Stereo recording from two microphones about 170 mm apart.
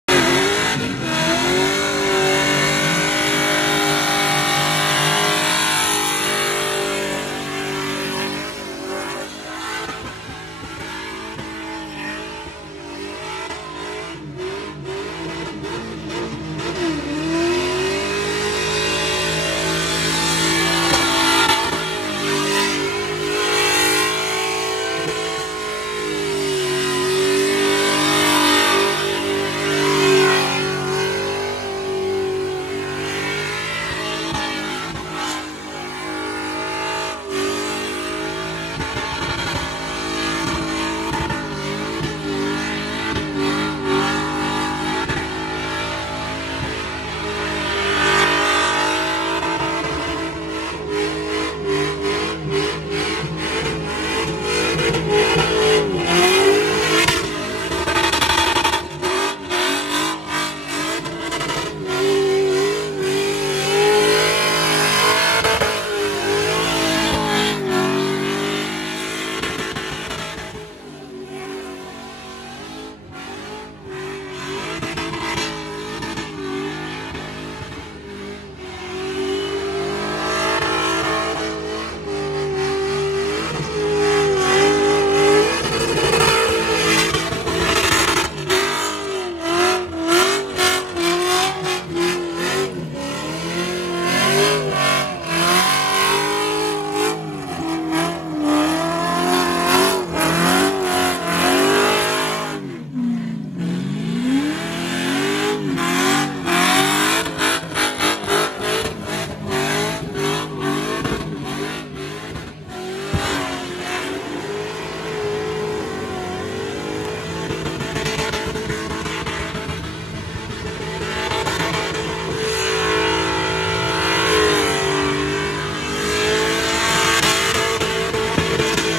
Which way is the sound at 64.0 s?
60° right (ahead or behind).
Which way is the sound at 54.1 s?
55° right (ahead or behind).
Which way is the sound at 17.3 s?
45° right (ahead or behind).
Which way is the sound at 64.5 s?
60° right (ahead or behind).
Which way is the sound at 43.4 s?
35° right (ahead or behind).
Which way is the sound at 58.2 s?
40° right (ahead or behind).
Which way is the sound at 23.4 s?
5° right (ahead or behind).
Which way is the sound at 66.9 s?
Centre (ahead or behind).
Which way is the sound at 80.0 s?
15° right (ahead or behind).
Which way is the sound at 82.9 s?
50° right (ahead or behind).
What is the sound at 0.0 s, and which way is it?
Vehicle, 10° left (ahead or behind).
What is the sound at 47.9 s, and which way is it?
Vehicle, 40° right (ahead or behind).